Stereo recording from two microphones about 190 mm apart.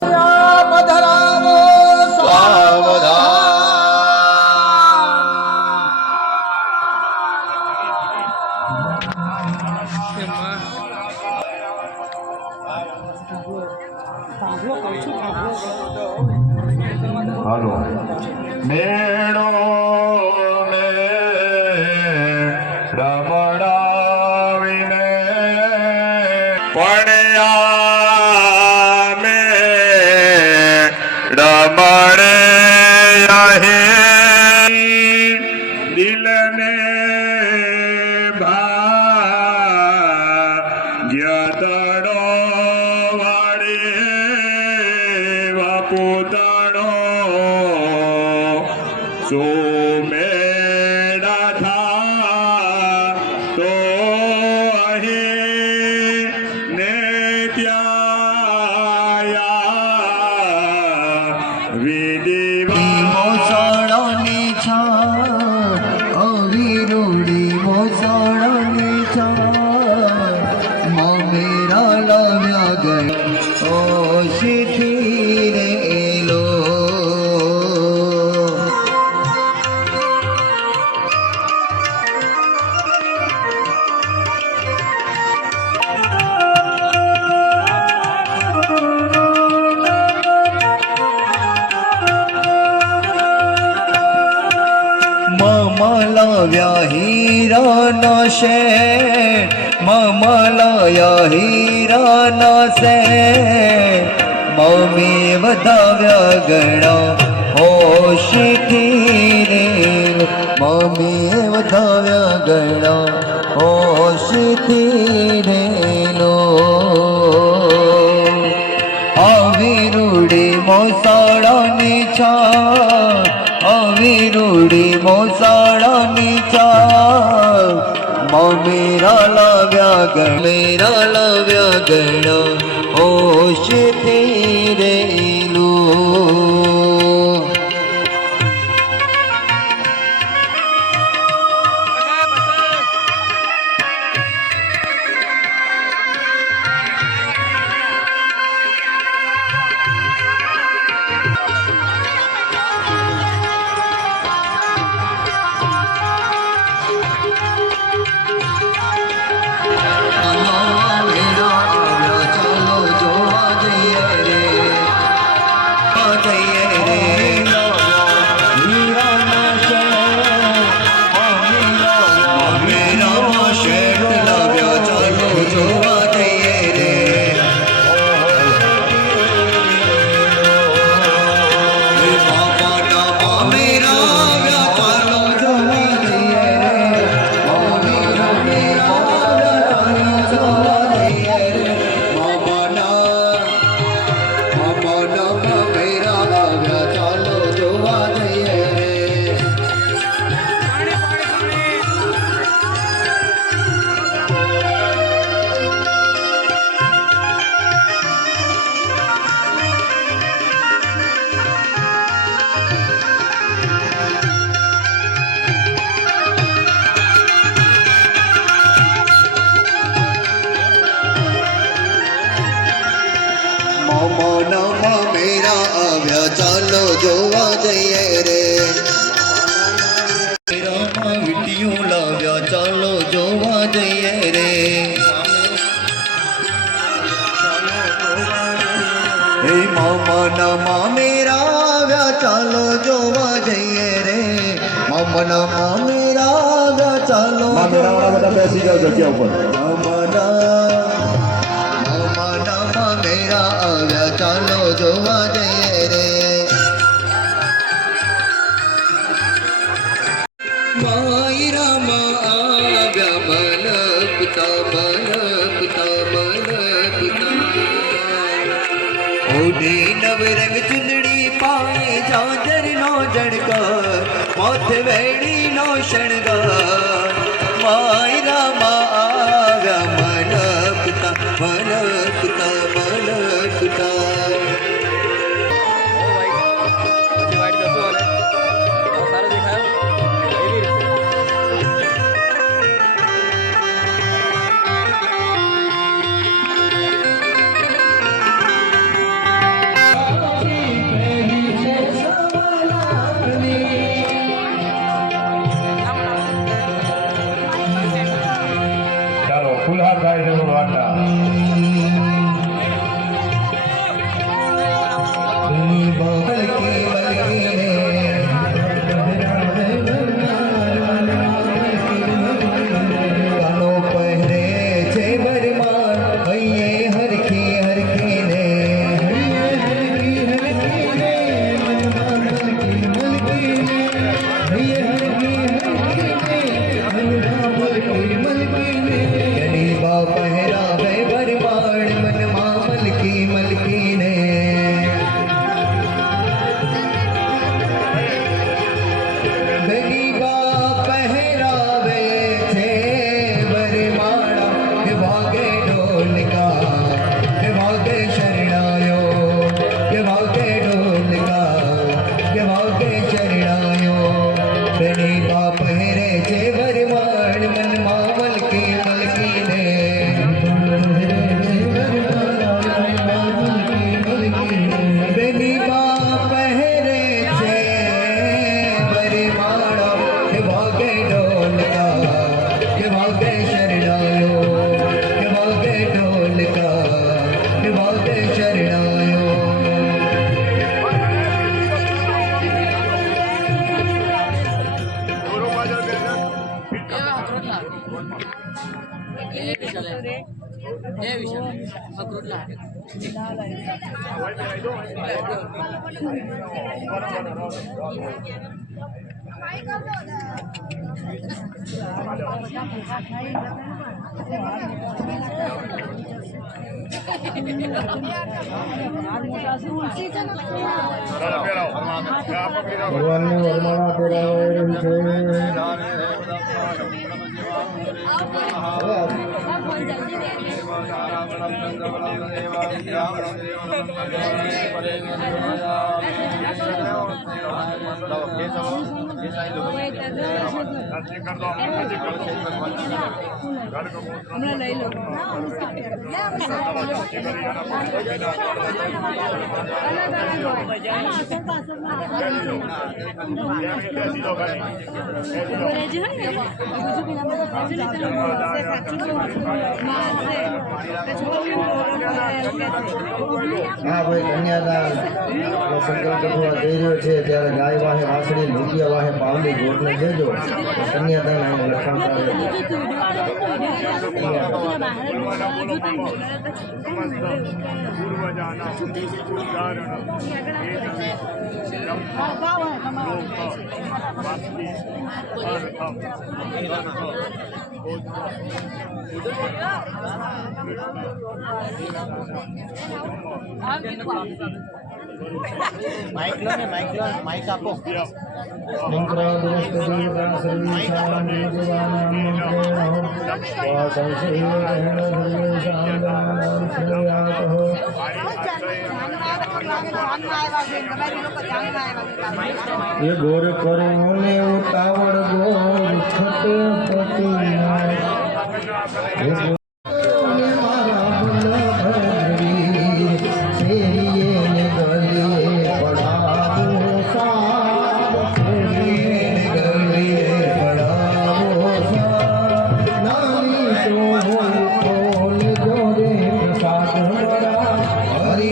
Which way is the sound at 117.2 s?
25° left (ahead or behind).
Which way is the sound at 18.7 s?
35° left (ahead or behind).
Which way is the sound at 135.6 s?
35° left (ahead or behind).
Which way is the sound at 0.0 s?
20° left (ahead or behind).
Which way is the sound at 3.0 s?
25° left (ahead or behind).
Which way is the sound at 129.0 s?
35° left (ahead or behind).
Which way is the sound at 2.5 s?
40° left (ahead or behind).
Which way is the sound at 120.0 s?
40° left (ahead or behind).